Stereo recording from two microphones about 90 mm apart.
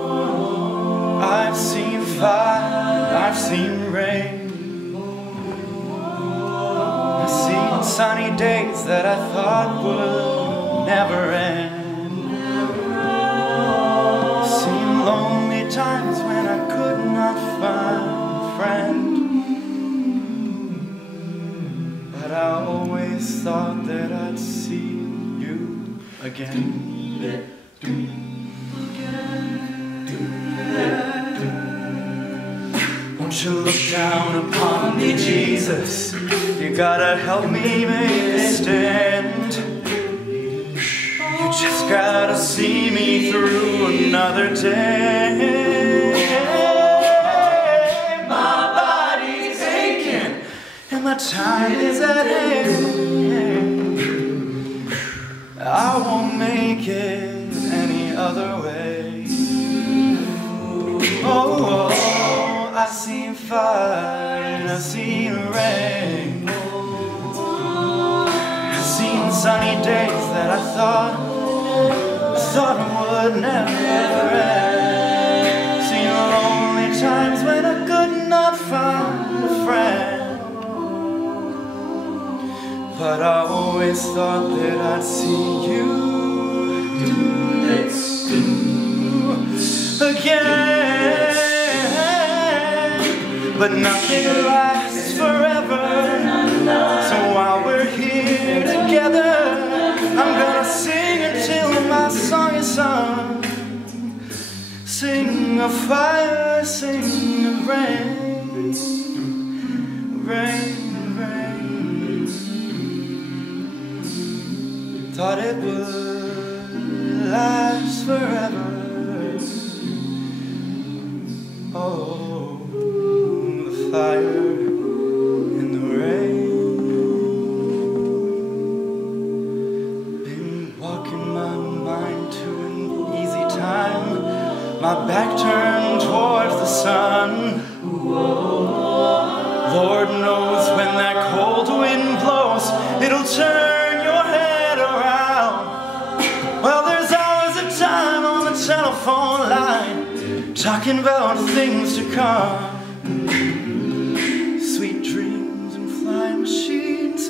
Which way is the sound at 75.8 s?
Centre (ahead or behind).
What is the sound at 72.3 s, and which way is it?
Music, centre (ahead or behind).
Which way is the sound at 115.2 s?
Centre (ahead or behind).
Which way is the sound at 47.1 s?
5° left (ahead or behind).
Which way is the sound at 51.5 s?
Centre (ahead or behind).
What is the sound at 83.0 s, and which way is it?
Music, centre (ahead or behind).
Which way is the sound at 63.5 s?
Centre (ahead or behind).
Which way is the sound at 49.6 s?
Centre (ahead or behind).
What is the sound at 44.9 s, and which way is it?
Music, 5° left (ahead or behind).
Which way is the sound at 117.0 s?
5° left (ahead or behind).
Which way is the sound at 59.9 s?
15° right (ahead or behind).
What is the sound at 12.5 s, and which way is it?
A capella, 5° right (ahead or behind).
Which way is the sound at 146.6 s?
5° left (ahead or behind).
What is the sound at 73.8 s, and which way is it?
A capella, 5° right (ahead or behind).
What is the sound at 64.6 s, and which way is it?
Music, centre (ahead or behind).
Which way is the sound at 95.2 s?
5° left (ahead or behind).